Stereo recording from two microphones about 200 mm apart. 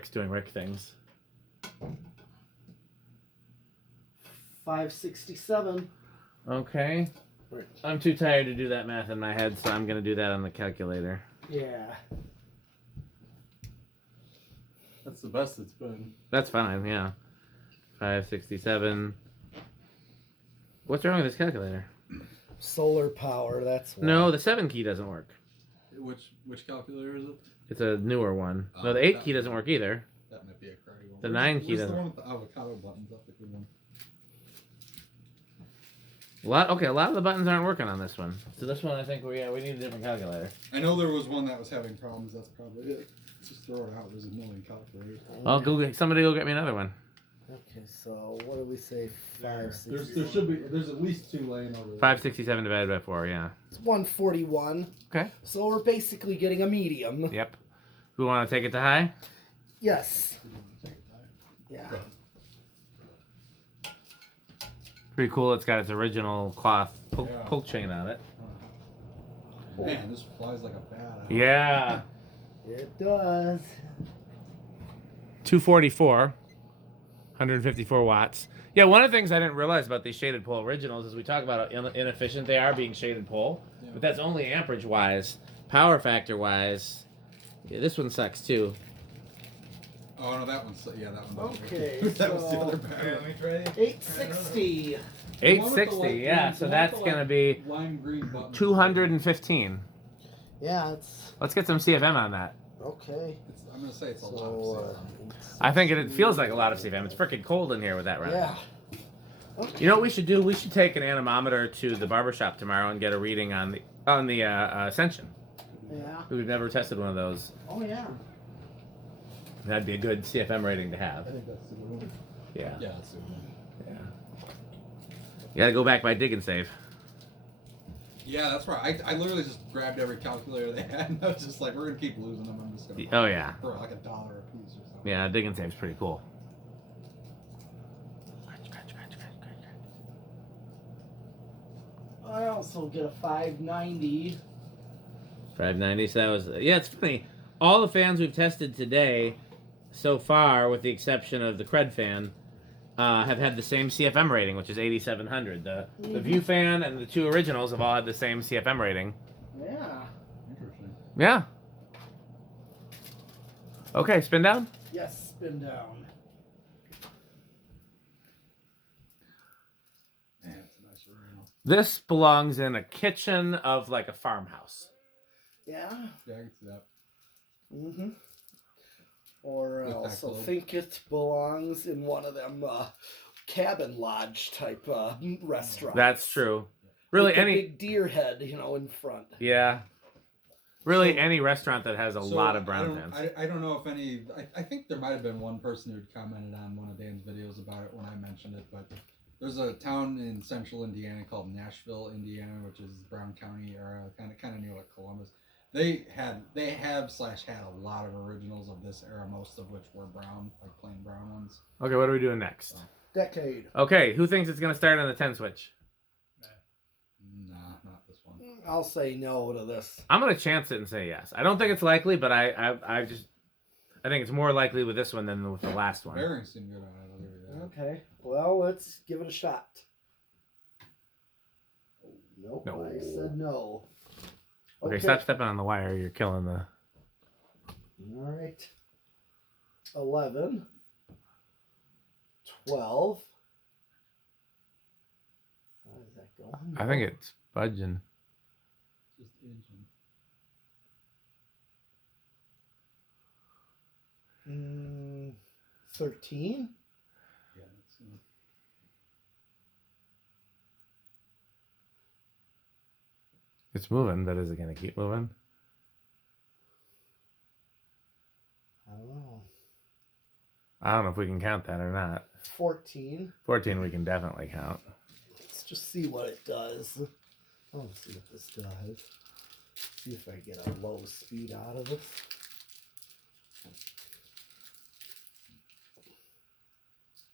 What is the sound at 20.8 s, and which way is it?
Speech, 10° right (ahead or behind).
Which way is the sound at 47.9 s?
55° left (ahead or behind).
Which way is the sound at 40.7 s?
65° right (ahead or behind).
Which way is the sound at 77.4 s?
40° right (ahead or behind).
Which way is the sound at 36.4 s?
5° right (ahead or behind).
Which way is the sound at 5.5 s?
10° left (ahead or behind).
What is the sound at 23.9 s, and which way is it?
Speech, 5° right (ahead or behind).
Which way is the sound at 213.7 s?
5° right (ahead or behind).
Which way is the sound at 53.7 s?
55° left (ahead or behind).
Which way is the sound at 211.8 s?
10° right (ahead or behind).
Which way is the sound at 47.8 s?
50° left (ahead or behind).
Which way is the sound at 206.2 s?
60° right (ahead or behind).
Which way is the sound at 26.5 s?
60° right (ahead or behind).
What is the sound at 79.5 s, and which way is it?
Speech, 10° right (ahead or behind).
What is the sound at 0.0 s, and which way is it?
Speech, 20° right (ahead or behind).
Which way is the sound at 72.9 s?
55° left (ahead or behind).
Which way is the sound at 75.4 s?
40° right (ahead or behind).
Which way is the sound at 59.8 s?
55° left (ahead or behind).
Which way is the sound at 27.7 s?
5° right (ahead or behind).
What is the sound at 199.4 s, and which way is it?
Speech, 60° right (ahead or behind).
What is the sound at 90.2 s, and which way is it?
A man's voice, 65° right (ahead or behind).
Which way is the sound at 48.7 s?
55° left (ahead or behind).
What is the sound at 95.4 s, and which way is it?
Speech, 30° right (ahead or behind).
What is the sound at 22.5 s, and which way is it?
Speech, 45° left (ahead or behind).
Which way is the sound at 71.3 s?
10° right (ahead or behind).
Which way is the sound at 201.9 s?
65° right (ahead or behind).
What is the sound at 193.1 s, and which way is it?
Speech, 60° right (ahead or behind).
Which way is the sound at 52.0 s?
10° right (ahead or behind).